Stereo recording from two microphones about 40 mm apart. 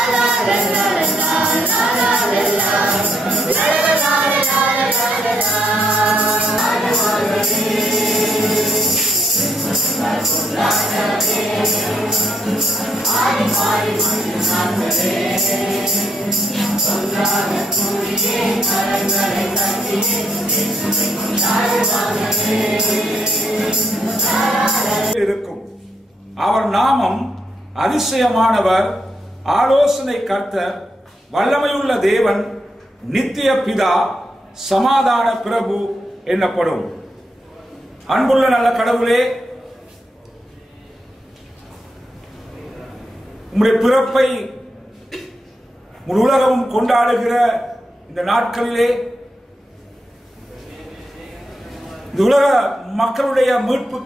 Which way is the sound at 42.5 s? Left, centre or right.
Centre.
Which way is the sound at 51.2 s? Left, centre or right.
Centre.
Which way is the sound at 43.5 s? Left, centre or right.
Centre.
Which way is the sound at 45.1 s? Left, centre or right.
Centre.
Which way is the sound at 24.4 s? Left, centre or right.
Right.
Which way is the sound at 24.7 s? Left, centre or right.
Centre.